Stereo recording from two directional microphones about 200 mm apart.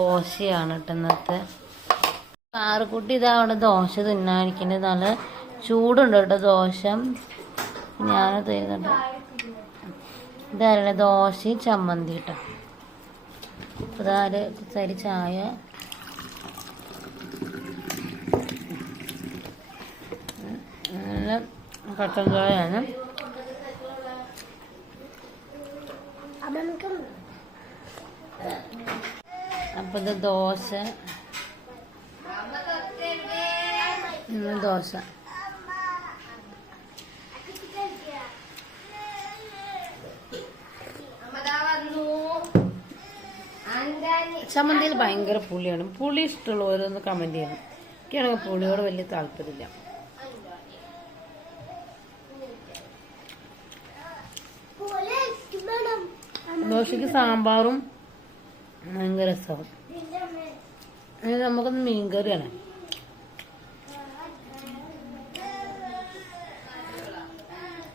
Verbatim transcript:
ദോശയാണ് കേട്ടോ ഇന്നത്തെ. പാറുക്കുട്ടി ഇതാ അവിടെ ദോശ തിന്നാനിരിക്കുന്നത്. നല്ല ചൂടുണ്ട് കേട്ടോ ദോശ. ഞാനത് കേട്ടോ ഇതല്ലേ ദോശയും ചമ്മന്തി കേട്ടോ. ഇതാര് തരി ചായ. നല്ല കട്ടൻ ചായയാണ്. അപ്പം ഇത് ദോശ ദോശ ചമ്മന്തിയിൽ ഭയങ്കര പുളിയാണ്. പുളി ഇഷ്ടമുള്ളവരൊന്ന് കമന്റ് ചെയ്യണം. എനിക്കാണെങ്കിൽ പുളിയോട് വലിയ താല്പര്യമില്ല. ദോശയ്ക്ക് സാമ്പാറും ഭയങ്കര രസവും. നമുക്കൊന്ന് മീൻകറിയാണ്.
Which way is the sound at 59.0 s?
10° left (ahead or behind).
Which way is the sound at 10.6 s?
Centre (ahead or behind).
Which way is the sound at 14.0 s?
Centre (ahead or behind).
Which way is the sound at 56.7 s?
10° left (ahead or behind).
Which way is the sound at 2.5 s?
5° right (ahead or behind).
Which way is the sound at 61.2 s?
20° left (ahead or behind).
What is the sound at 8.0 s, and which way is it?
Music, 5° left (ahead or behind).